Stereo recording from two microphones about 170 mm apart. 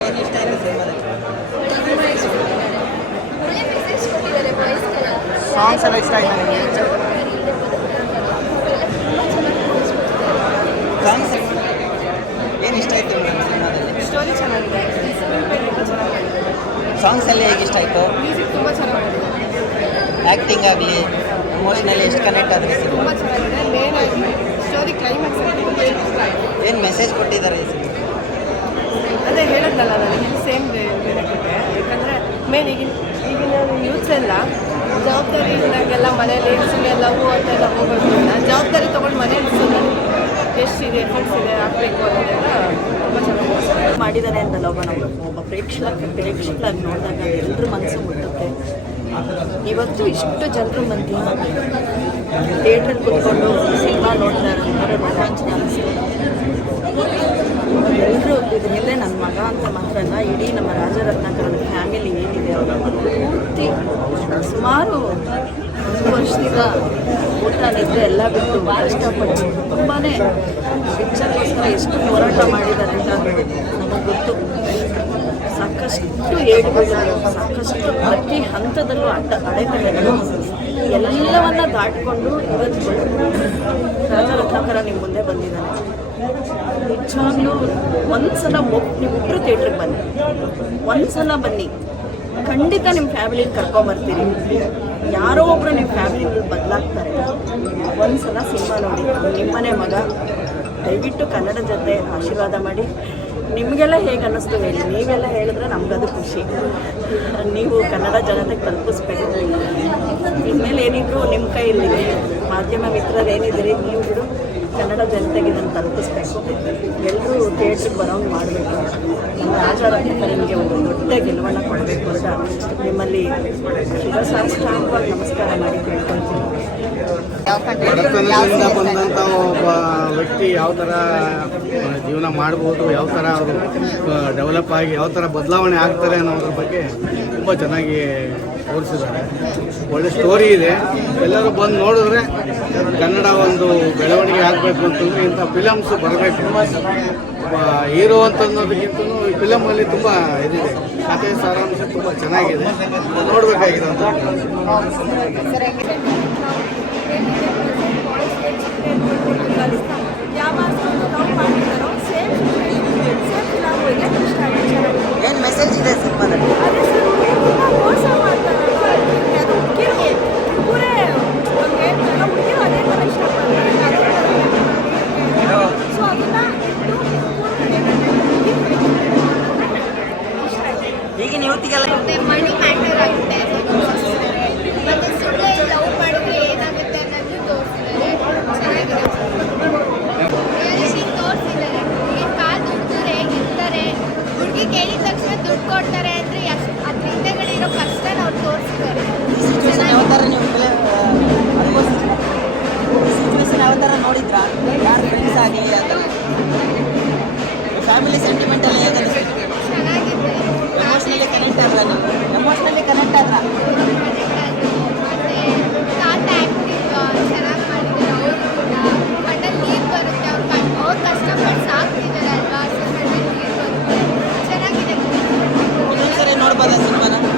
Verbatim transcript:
Songs ಎಲ್ಲ ಇಷ್ಟ ಆಯ್ತಾ ನಿಮಗೆ? ಸಾಂಗ್ಸ್ ಏನು ಇಷ್ಟ ಆಯಿತು ಸಿನಿಮಾದಲ್ಲಿ? ಸ್ಟೋರಿ ಚೆನ್ನಾಗಿದೆ, ಸಾಂಗ್ಸ್ ಎಲ್ಲ ಹೇಗೆ ಇಷ್ಟ ಆಯಿತು? ಮ್ಯೂಸಿಕ್ ತುಂಬ ಚೆನ್ನಾಗಿದೆ, ಆ್ಯಕ್ಟಿಂಗ್ ಆಗಲಿ ಎಮೋಷ್ನಲಿ ಎಷ್ಟು ಕನೆಕ್ಟ್ ಆದರೆ ತುಂಬ ಚೆನ್ನಾಗಿದೆ. ಮೇನ್ ಆಗಿ ಸ್ಟೋರಿ ಕ್ಲೈಮ್ಯಾಕ್ಸ್ ಏನು ಮೆಸೇಜ್ ಕೊಟ್ಟಿದ್ದಾರೆ ಈ ಸಿನಿಮಾ? ಅದೇ ಹೇಳೋದಲ್ಲ ನನಗೆ ಸೇಮ್ ಕೊಟ್ಟೆ, ಯಾಕಂದರೆ ಮೇನ್ ಈಗಿನ ಈಗಿನ ಯೂತ್ಸ್ ಎಲ್ಲ ಜವಾಬ್ದಾರಿ ಇದ್ದಾಗೆಲ್ಲ ಮನೇಲಿ ಸುಮ್ಮನೆ ಲವ್ ಅಂತೆಲ್ಲ ಹೋಗೋದ್ರಿಂದ ಜವಾಬ್ದಾರಿ ತೊಗೊಂಡು ಮನೇಲಿ ಸುಮ್ಮನೆ ಎಷ್ಟಿದೆ ಎಫರ್ಟ್ಸ್ ಇದೆ ಹಾಕಬೇಕು ಅನ್ನೋದೆಲ್ಲ ತುಂಬ ಚೆನ್ನಾಗಿ ಮಾಡಿದ್ದಾನೆ ಅಂತಲ್ಲ. ಒಬ್ಬ ನಮ್ಮ ಒಬ್ಬ ಪ್ರೇಕ್ಷಕ ಪ್ರೇಕ್ಷಕರಾಗಿ ನೋಡಿದಾಗ ಎಲ್ಲರ ಮನಸ್ಸು ಮುಟ್ಟುತ್ತೆ. ಇವತ್ತು ಇಷ್ಟು ಜನರ ಮಧ್ಯೆ ಥಿಯೇಟ್ರಲ್ಲಿ ಕೂತ್ಕೊಂಡು ಸಿನಿಮಾ ನೋಡ್ತಾ ಇರೋದು ರೋಮಾಂಚನ ಅನಿಸ್ತು. ಎಲ್ಲರೂ ಇದನ್ನೆಲ್ಲೇ ನನ್ನ ಮಗ ಅಂತ ಮಾತ್ರ ಅಲ್ಲ, ಇಡೀ ನಮ್ಮ ರಾಜರತ್ನಾಕರದ ಫ್ಯಾಮಿಲಿ ಏನಿದೆ ಅವರ ಪೂರ್ತಿ ಸುಮಾರು ಒಂದು ವರ್ಷದಿಂದ ಊಟ ನಿದ್ರೆ ಎಲ್ಲ ಬಿಟ್ಟು ಕಷ್ಟಪಟ್ಟು ತುಂಬಾ ಪಿಕ್ಚರ್ಗೋಸ್ಕರ ಎಷ್ಟು ಹೋರಾಟ ಮಾಡಿದ್ದಾರೆ ಅಂತ ನಮಗೆ ಗೊತ್ತು. ಸಾಕಷ್ಟು ಏಡುಗಳು, ಸಾಕಷ್ಟು ಪ್ರತಿ ಹಂತದಲ್ಲೂ ಅಡ್ಡ ಅಡೆತಡೆಗಳು ಎಲ್ಲವನ್ನ ದಾಟಿಕೊಂಡು ಇವತ್ತು ರಾಜರತ್ನಾಕರ ನಿಮ್ಮ ಮುಂದೆ ಬಂದಿದ್ದಾನೆ. ನಿಜವಾಗ್ಲೂ ಒಂದ್ಸಲ ನೀವಿಬ್ಬರು ಥಿಯೇಟ್ರಿಗೆ ಬನ್ನಿ, ಒಂದ್ಸಲ ಬನ್ನಿ, ಖಂಡಿತ ನಿಮ್ಮ ಫ್ಯಾಮಿಲಿನ ಕರ್ಕೊಂಬರ್ತೀರಿ. ಯಾರೋ ಒಬ್ಬರು ನಿಮ್ಮ ಫ್ಯಾಮಿಲಿ ಬದಲಾಗ್ತಾರೆ. ಒಂದ್ಸಲ ಸಿನಿಮಾ ನೋಡಿ, ನಿಮ್ಮನೆ ಮಗ. ದಯವಿಟ್ಟು ಕನ್ನಡ ಜೊತೆ ಆಶೀರ್ವಾದ ಮಾಡಿ. ನಿಮಗೆಲ್ಲ ಹೇಗೆ ಅನ್ನಿಸ್ತು ಹೇಳಿ, ನೀವೆಲ್ಲ ಹೇಳಿದ್ರೆ ನಮಗದು ಖುಷಿ. ನೀವು ಕನ್ನಡ ಜನತೆಗೆ ತಲುಪಿಸ್ಬೇಕು. ಇನ್ಮೇಲೆ ಏನಿದ್ರು ನಿಮ್ಮ ಕೈಯಲ್ಲಿದೆ, ಮಾಧ್ಯಮ ಮಿತ್ರರು ಏನಿದ್ದೀರಿ ನೀವು ಕನ್ನಡ ಜನತೆಗೆ ಇದನ್ನು ತಲುಪಿಸ್ಬೇಕು. ಎಲ್ಲರೂ ಥಿಯೇಟ್ರಿಗೆ ಬರೋಂಗೆ ಮಾಡಬೇಕು. ನಮ್ಮ ರಾಜರತ್ನಾಕರ ನಿಮಗೆ ಒಂದು ದೊಡ್ಡ ಗೆಲುವನ್ನು ಕೊಡಬೇಕು ಅಂತ ನಿಮ್ಮಲ್ಲಿ ಶಿವಸಾಷ್ಟಾಂಗವಾಗಿ ನಮಸ್ಕಾರ ಮಾಡಿ ಕೇಳ್ಕೊಳ್ತೀನಿ. ಬಡತನದಿಂದ ಬಂದಂಥ ಒಬ್ಬ ವ್ಯಕ್ತಿ ಯಾವ ಥರ ಜೀವನ ಮಾಡ್ಬೋದು, ಯಾವ ಥರ ಅವರು ಡೆವಲಪ್ ಆಗಿ ಯಾವ ಥರ ಬದಲಾವಣೆ ಆಗ್ತಾರೆ ಅನ್ನೋದ್ರ ಬಗ್ಗೆ ತುಂಬ ಚೆನ್ನಾಗಿ ತೋರಿಸಿದ್ದಾರೆ. ಒಳ್ಳೆ ಸ್ಟೋರಿ ಇದೆ. ಎಲ್ಲರೂ ಬಂದು ನೋಡಿದ್ರೆ ಕನ್ನಡ ಒಂದು ಬೆಳವಣಿಗೆ ಆಗಬೇಕು ಅಂತಂದರೆ ಇಂಥ ಫಿಲಮ್ಸು ಬರಬೇಕು. ಒಬ್ಬ ಹೀರೋ ಅಂತ ಅನ್ನೋದಕ್ಕಿಂತಲೂ ಈ ಫಿಲಮಲ್ಲಿ ತುಂಬ ಇದಿದೆ, ಕಥೆ ಸಾರಾಂಶ ತುಂಬ ಚೆನ್ನಾಗಿದೆ, ನೋಡಬೇಕಾಗಿದೆ ಅಂತ. ಏನು ಮೆಸೇಜ್ ಇದೆ ಸಿನಿಮಾದಲ್ಲಿ? ಈಗಿನ ಯುವತಿಗೆಲ್ಲ ಮನಿ ಮ್ಯಾಟರ್ ಆಗುತ್ತೆ, ಮತ್ತೆ ಸುಳ್ಳು ಲವ್ ಮಾಡಿದ್ರೆ ಏನಾಗುತ್ತೆ ಅನ್ನೋದು ತೋರಿಸಿದ್ದಾರೆ. ಚೆನ್ನಾಗಿದೆ ತೋರಿಸಿದ್ದಾರೆ. ಈಗ ಕಾಲು ದುಡ್ಡು ಹೇಗಿರ್ತಾರೆ, ಹುಡುಗಿ ಕೇಳಿದ ತಕ್ಷಣ ದುಡ್ಡು ಕೊಡ್ತಾರೆ ಅಂದರೆ ಎಷ್ಟು ಅದ್ರ ಹಿಂದೆಗಡೆ ಇರೋ ಕಷ್ಟನ ಅವ್ರು ತೋರಿಸಿದ್ದಾರೆ. ಯಾವ ಥರ ನೀವು ಸಿಚುವೇಶನ್ ಯಾವ ಥರ ನೋಡಿದ್ರಾ? ಯಾರು ಫ್ರೆಂಡ್ಸ್ ಆಗಲಿ ಅಂತ ಫ್ಯಾಮಿಲಿ ಸೆಂಟಿಮೆಂಟ್ ಎಲ್ಲ ಹೇಗೆ ಚೆನ್ನಾಗಿದೆ. ಎಮೋಷ್ನಲಿ ಕನೆಕ್ಟ್ ಆದ್ರ ನೀವು ಎಮೋಷ್ನಲಿ ಕನೆಕ್ಟ್ ಆದ್ರ ಮತ್ತೆ ಚೆನ್ನಾಗಿ ಮಾಡಿದ್ದಾರೆ. ಅವರು ಕೂಡ ಕಣ್ಣಲ್ಲಿ ನೀರು ಬರುತ್ತೆ. ಅವ್ರು ಅವ್ರು ಕಷ್ಟಪಟ್ಟು ಸಾಕ್ತಿದ್ದಾರೆ ಅಲ್ವಾ, ಸೊ ಕಣ್ಣಲ್ಲಿ ನೀರು ಬರುತ್ತೆ. ಚೆನ್ನಾಗಿದೆ. ಇನ್ನೊಂದ್ಸರಿ ನೋಡ್ಬೋದಾ ಸಿನಿಮಾನ?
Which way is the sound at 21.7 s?
55° left (ahead or behind).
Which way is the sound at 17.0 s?
55° left (ahead or behind).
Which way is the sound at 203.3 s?
30° right (ahead or behind).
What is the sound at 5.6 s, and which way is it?
Speech, 15° left (ahead or behind).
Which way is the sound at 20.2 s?
55° left (ahead or behind).